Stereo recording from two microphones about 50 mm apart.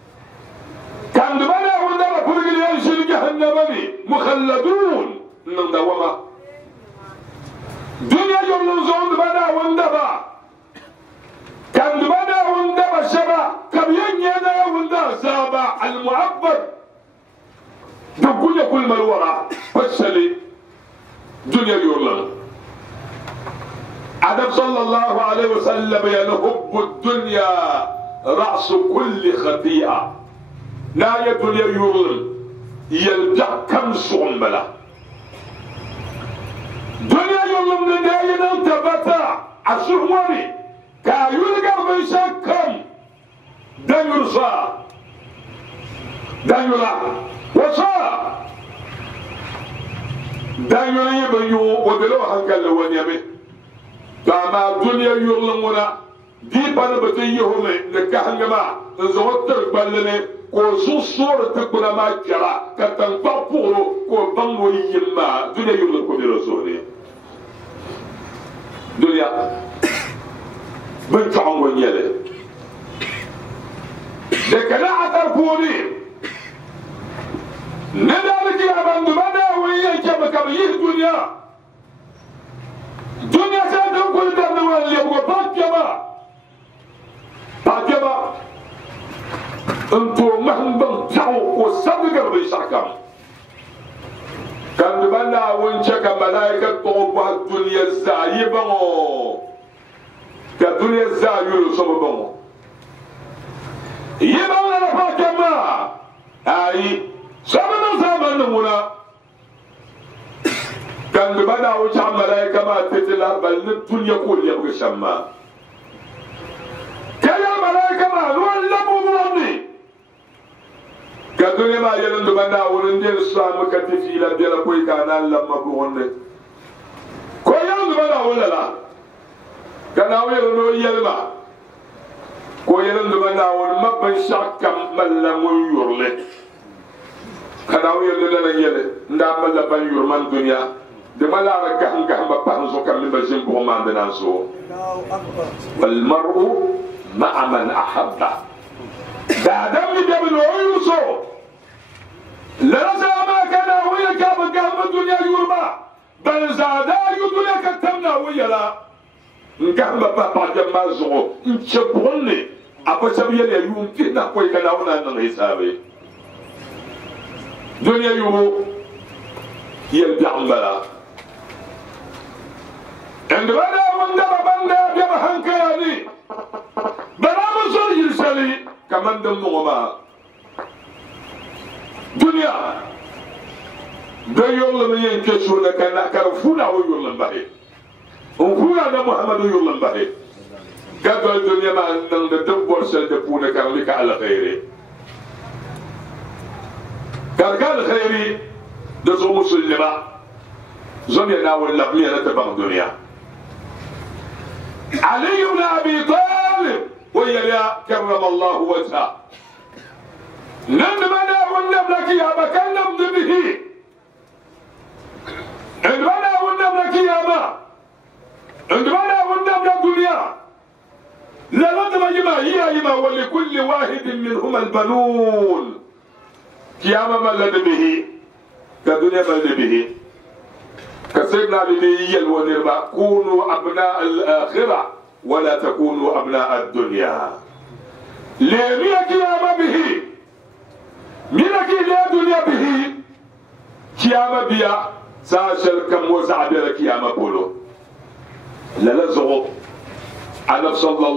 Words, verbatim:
كان بنا ولا بقول لي ينزل جهنم مخلدون من دوما دنيا يوم نزول بنا وندبا كان بنا وندبا شبا كبيان يدا وندا زابا المعبر تقول كل ما الورا فشلي دنيا يوم عدم صلى الله عليه وسلم ينهب الدنيا رأس كل خطيئة لا يدنيا يورل يلدع كم صنبلة دنيا يورل من داينا انتبتا عشواني كايولغا بيشاكم دايرسا دايولا وصا دايولا يبنيو ودلو هنكال ونيامي داما دنيا يورل منا دي بنا بتيهم لكهنما زوتر بلني ko su sura ta kuna ma kira ka tan ba puro ko ban wo yimma duniya yulu ko diro sore duniya ban ta on wonyele de kana atar puri ne da ki abandu bada wiye ke maka yi duniya duniya ta don ko da na wali ko ba kema ba kema انتو مهنبن تعو وصدق بيشاكم كان بنا ونشك ملائكة طوبها الدنيا الزايبة كالدنيا الزايبة سببا يبقى لفاكما اي سبنا سبنا منا كان بنا ونشك ملائكة ما تتلا بل الدنيا كل يبقى شما كيا ملائكة ما نولبوا مرمي كدنيا ما يلند بنا ولندير السلام كتفي لا ديلا كوي كان لما كون كو يلند بنا ولا لا كان هو يلندو يلما كو يلند بنا ول ما بن شاكم مل مو يورله كان هو يلند لا يله ندا مل بن يور من دنيا de mala ga kan kan ba pan so kam ba jin ko man dana so wal mar'u ma'a man ahabba da adam ni de no yuso لا زعما كان ويا كاب كاب الدنيا يورما بل زادا يدنيا كتمنا ويا لا نكام بابا جما زو نشبوني ابو سبيل يوم فينا كوي كان ولا نن حسابي دنيا يوم يرجع بلا عندما وندر بندا بهنك يعني بلا مزول يرسلي كمان دم غما دنيا ده يوم من ينكسر لك نكر فولا ويولن به وفولا ده محمد يولن به قبل الدنيا ما أن ندبر سندبونا كارلك على خيره كاركال خيري ده زو مسلمة زمينا واللبنية نتبع الدنيا علي بن أبي طالب ويا كرم الله وجهه نندمنا ونملك يا بكلم به عندنا ونملك يا ما عندنا ونملك دنيا لا ندم يما هي يما ولكل واحد منهما البنون كياما ملد به كدنيا ملد به كسيدنا لني الونربا كونوا ابناء الاخره ولا تكونوا ابناء الدنيا ليميا كياما به منك لا دنيا به كياما بيا ساشر كم وزع بيا كياما بولو لا لزغو على صلى الله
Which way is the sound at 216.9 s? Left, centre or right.
Left.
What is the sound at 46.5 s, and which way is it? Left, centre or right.
Speech, left.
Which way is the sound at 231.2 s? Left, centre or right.
Left.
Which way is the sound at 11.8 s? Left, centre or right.
Left.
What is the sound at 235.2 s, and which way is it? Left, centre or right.
Speech, centre.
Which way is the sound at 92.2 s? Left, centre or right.
Left.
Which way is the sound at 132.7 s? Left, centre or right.
Left.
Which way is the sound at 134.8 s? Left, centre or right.
Centre.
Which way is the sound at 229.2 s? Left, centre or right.
Left.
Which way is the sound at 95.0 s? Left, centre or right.
Centre.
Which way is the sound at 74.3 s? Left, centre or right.
Left.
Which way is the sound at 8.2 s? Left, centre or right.
Left.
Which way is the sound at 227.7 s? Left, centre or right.
Left.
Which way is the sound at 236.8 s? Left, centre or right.
Left.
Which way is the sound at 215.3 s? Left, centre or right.
Centre.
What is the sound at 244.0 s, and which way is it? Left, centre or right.
A man's voice, left.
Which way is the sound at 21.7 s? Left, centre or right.
Left.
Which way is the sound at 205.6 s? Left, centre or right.
Left.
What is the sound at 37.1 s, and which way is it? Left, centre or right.
Speech, left.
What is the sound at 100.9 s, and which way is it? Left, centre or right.
A man's voice, centre.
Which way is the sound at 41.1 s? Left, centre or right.
Left.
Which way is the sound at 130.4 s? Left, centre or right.
Left.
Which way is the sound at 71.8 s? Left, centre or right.
Left.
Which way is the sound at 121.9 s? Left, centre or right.
Left.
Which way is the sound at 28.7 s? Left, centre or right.
Centre.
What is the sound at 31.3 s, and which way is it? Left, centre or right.
Speech, left.